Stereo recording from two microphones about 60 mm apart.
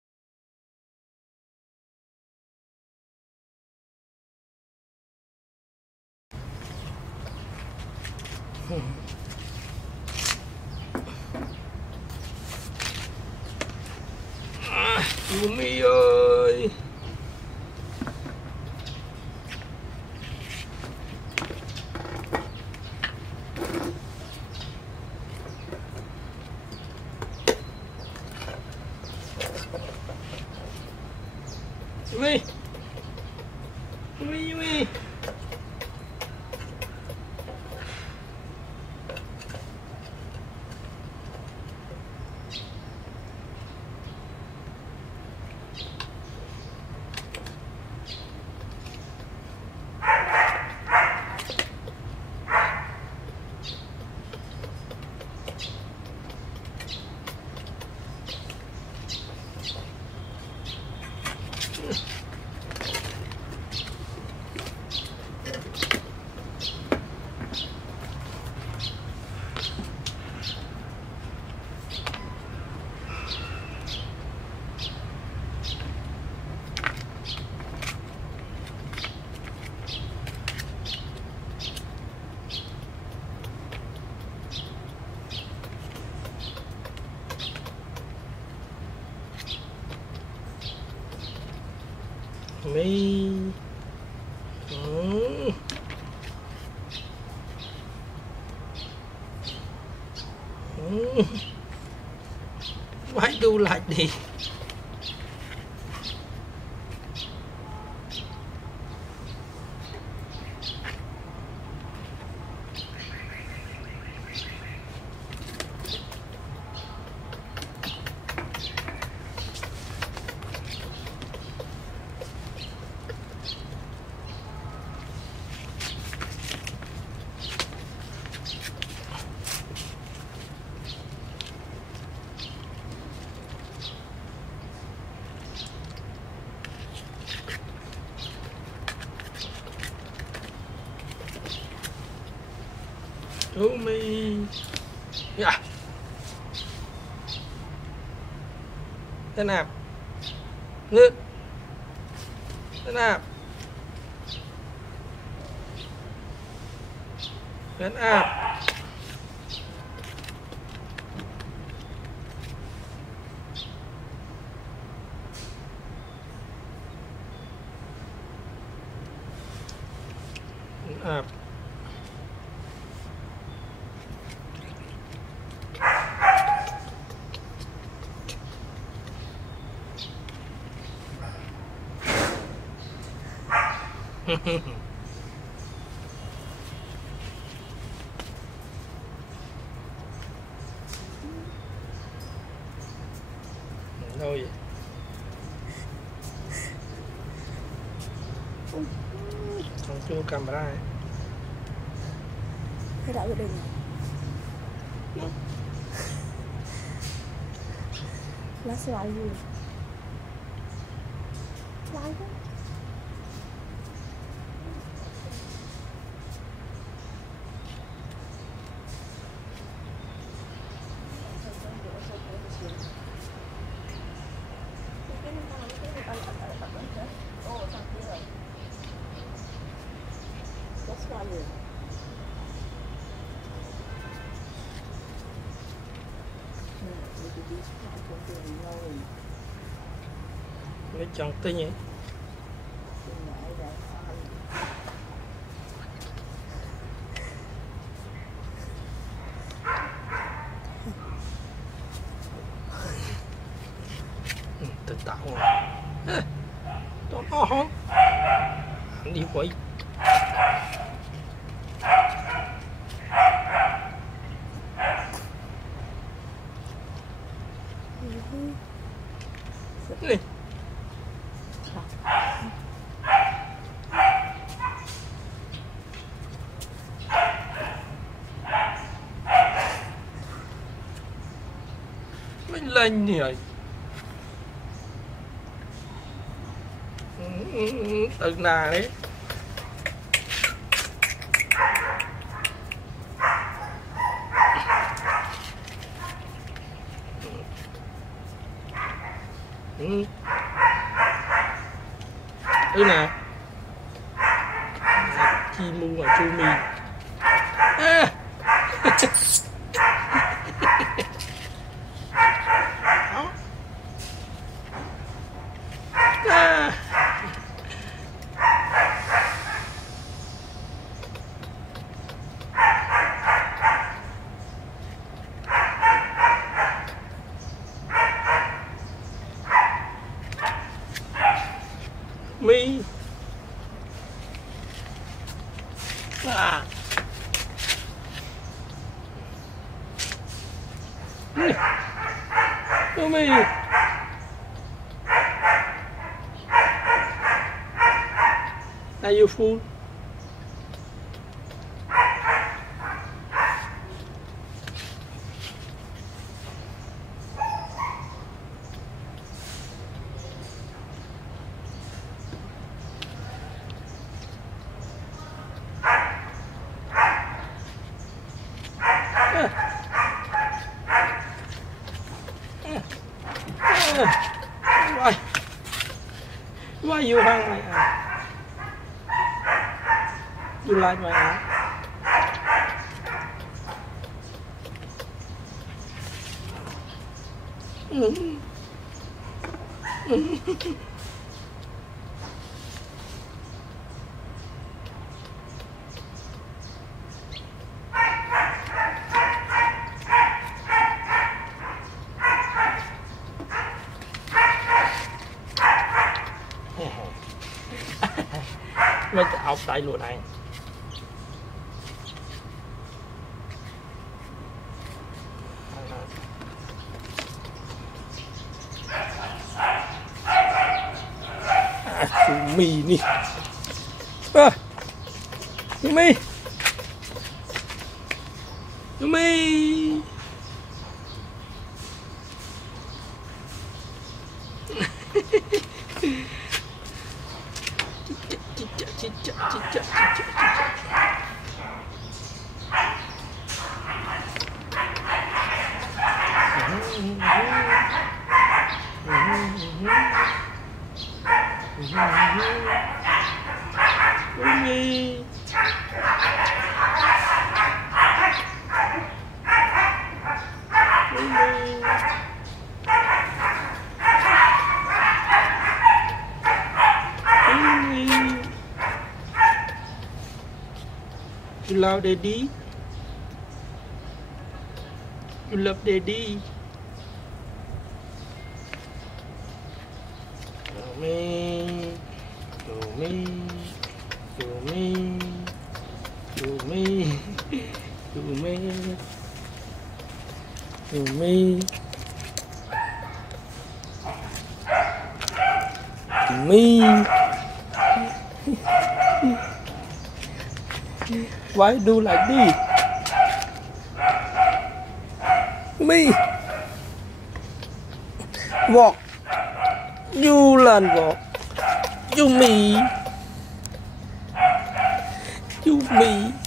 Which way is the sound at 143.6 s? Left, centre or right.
Centre.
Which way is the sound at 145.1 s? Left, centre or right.
Centre.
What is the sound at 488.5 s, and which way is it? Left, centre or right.
Speech, left.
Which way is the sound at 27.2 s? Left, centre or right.
Centre.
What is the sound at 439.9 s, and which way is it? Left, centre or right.
Bow-wow, centre.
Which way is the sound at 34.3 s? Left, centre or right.
Left.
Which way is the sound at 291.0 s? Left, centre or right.
Left.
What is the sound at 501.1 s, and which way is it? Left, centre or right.
Speech, centre.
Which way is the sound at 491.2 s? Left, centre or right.
Centre.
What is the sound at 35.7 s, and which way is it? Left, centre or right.
Vehicle, left.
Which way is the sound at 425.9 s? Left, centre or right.
Left.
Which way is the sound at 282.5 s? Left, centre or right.
Centre.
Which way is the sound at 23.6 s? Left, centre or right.
Centre.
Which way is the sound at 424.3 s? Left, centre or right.
Left.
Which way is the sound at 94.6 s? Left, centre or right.
Centre.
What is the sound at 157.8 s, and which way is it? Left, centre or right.
Speech, centre.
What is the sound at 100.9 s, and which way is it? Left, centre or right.
Wild animals, centre.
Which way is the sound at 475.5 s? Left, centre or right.
Centre.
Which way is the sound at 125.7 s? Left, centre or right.
Centre.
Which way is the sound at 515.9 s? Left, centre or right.
Centre.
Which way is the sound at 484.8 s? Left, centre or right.
Centre.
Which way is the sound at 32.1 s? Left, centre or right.
Centre.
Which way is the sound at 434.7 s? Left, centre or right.
Centre.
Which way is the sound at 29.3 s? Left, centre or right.
Centre.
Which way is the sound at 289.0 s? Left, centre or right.
Left.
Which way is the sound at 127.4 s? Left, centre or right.
Centre.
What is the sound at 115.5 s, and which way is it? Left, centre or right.
Bird, centre.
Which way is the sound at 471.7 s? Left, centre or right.
Centre.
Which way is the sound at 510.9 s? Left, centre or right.
Centre.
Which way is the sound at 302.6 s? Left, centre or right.
Centre.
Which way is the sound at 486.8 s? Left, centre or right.
Centre.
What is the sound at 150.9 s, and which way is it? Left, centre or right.
Speech, centre.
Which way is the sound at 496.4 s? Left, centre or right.
Centre.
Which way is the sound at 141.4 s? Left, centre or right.
Centre.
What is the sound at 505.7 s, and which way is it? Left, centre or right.
Bow-wow, left.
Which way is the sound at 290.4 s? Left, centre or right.
Left.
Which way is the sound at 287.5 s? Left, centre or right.
Centre.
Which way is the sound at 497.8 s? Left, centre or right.
Left.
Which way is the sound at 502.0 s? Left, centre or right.
Centre.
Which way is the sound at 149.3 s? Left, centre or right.
Centre.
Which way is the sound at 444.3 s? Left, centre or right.
Centre.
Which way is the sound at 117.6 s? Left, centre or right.
Centre.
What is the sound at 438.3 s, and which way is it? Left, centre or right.
Vehicle, centre.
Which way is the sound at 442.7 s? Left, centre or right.
Right.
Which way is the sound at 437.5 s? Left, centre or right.
Centre.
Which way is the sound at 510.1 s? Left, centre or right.
Left.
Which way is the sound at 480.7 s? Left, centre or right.
Centre.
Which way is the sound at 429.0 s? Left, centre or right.
Centre.